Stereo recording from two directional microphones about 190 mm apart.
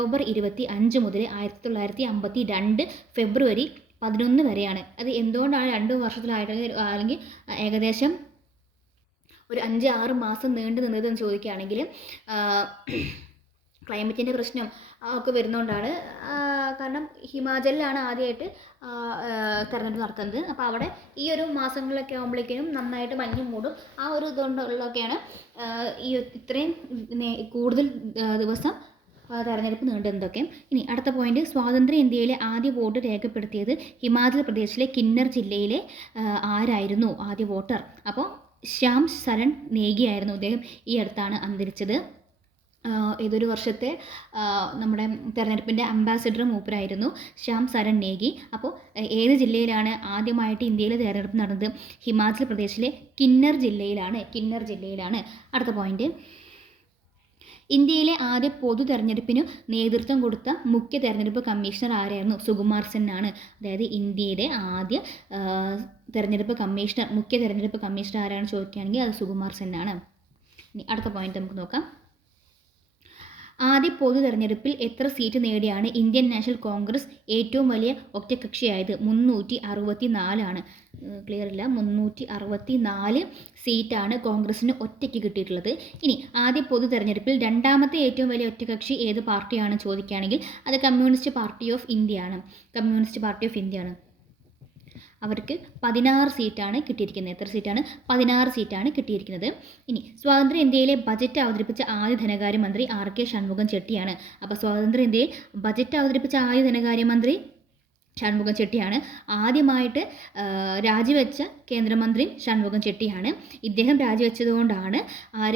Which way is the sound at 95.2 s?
40° right (ahead or behind).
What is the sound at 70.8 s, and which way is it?
A woman's voice, 25° right (ahead or behind).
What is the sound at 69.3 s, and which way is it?
A woman's voice, 35° right (ahead or behind).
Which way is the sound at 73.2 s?
35° right (ahead or behind).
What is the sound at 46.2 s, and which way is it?
A woman's voice, 35° right (ahead or behind).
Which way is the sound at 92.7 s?
40° right (ahead or behind).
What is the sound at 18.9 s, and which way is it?
A woman's voice, 15° right (ahead or behind).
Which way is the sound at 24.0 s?
20° right (ahead or behind).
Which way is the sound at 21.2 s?
55° right (ahead or behind).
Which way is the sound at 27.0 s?
15° right (ahead or behind).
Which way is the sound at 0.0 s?
35° right (ahead or behind).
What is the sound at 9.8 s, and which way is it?
Speech, 35° right (ahead or behind).